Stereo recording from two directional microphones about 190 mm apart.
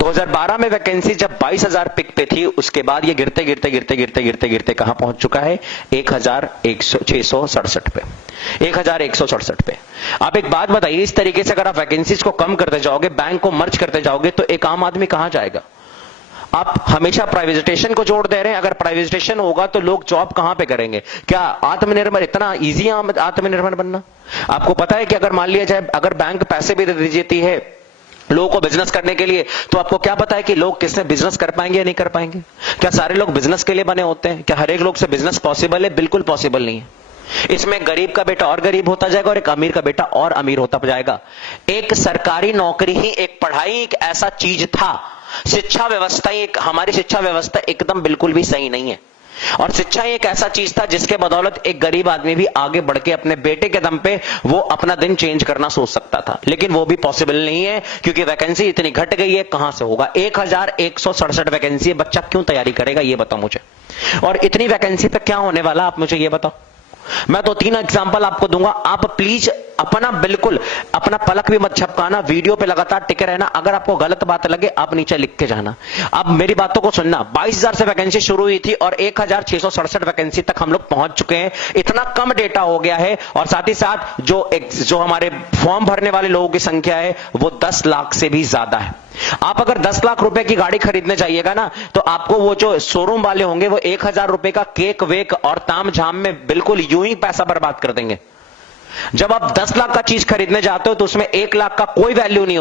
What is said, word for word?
दो हज़ार बारह में वैकेंसी जब बाईस हज़ार पिक पे थी, उसके बाद ये गिरते गिरते गिरते गिरते गिरते गिरते कहां पहुंच चुका है, एक हजार एक सौ छह सौ सड़सठ पे, एक हजार एक सौ सड़सठ पे। आप एक बात बताइए, इस तरीके से अगर आप वैकेंसीज को कम करते जाओगे, बैंक को मर्ज करते जाओगे, तो एक आम आदमी कहां जाएगा? आप हमेशा प्राइवेटाइजेशन को जोड़ दे रहे हैं। अगर प्राइवेटाइजेशन होगा तो लोग जॉब कहां पे करेंगे? क्या आत्मनिर्भर इतना इजी है आत्मनिर्भर बनना? आपको पता है कि अगर मान लिया जाए, अगर बैंक पैसे भी दे देती है लोगों को बिजनेस करने के लिए, तो आपको क्या पता है कि लोग किससे बिजनेस कर पाएंगे या नहीं कर पाएंगे? क्या सारे लोग बिजनेस के लिए बने होते हैं? क्या हर एक लोग से बिजनेस पॉसिबल है? बिल्कुल पॉसिबल नहीं है। इसमें गरीब का बेटा और गरीब होता जाएगा और एक अमीर का बेटा और अमीर होता जाएगा। एक सरकारी नौकरी ही, एक पढ़ाई एक ऐसा चीज था, शिक्षा व्यवस्था एक, हमारी शिक्षा व्यवस्था एकदम बिल्कुल भी सही नहीं है। और शिक्षा एक ऐसा चीज था जिसके बदौलत एक गरीब आदमी भी आगे बढ़ के अपने बेटे के दम पे वो अपना दिन चेंज करना सोच सकता था, लेकिन वो भी पॉसिबल नहीं है क्योंकि वैकेंसी इतनी घट गई है। कहां से होगा? एक हजार एक सौ सड़सठ वैकेंसी है, बच्चा क्यों तैयारी करेगा ये बताओ मुझे। और इतनी वैकेंसी पे क्या होने वाला आप मुझे ये बताओ। मैं तो तीन एग्जांपल आपको दूंगा, आप प्लीज अपना बिल्कुल अपना पलक भी मत झपकाना, वीडियो पे लगातार टिके रहना। अगर आपको गलत बात लगे आप नीचे लिख के जाना। अब मेरी बातों को सुनना। बाईस हजार से वैकेंसी शुरू हुई थी और एक हजार छह सौ सड़सठ वैकेंसी तक हम लोग पहुंच चुके हैं। इतना कम डेटा हो गया है और साथ ही साथ जो जो हमारे फॉर्म भरने वाले लोगों की संख्या है वो दस लाख से भी ज्यादा है। आप अगर दस लाख रुपए की गाड़ी खरीदने जाइएगा ना, तो आपको वो जो शोरूम वाले होंगे वो एक हजार रुपए का केक वेक और ताम झाम में बिल्कुल यूं ही पैसा बर्बाद कर देंगे। जब आप दस लाख का चीज खरीदने जाते हो तो उसमें एक लाख का कोई वैल्यू नहीं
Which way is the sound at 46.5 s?
10° left (ahead or behind).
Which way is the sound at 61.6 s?
5° left (ahead or behind).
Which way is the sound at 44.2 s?
15° left (ahead or behind).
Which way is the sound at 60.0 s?
10° left (ahead or behind).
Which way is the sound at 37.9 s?
10° left (ahead or behind).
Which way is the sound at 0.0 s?
10° left (ahead or behind).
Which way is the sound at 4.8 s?
25° left (ahead or behind).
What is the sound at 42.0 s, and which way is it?
A man's voice, 10° left (ahead or behind).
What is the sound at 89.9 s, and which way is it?
A man's voice, 20° left (ahead or behind).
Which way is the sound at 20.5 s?
10° left (ahead or behind).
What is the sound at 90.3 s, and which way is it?
A man's voice, 10° left (ahead or behind).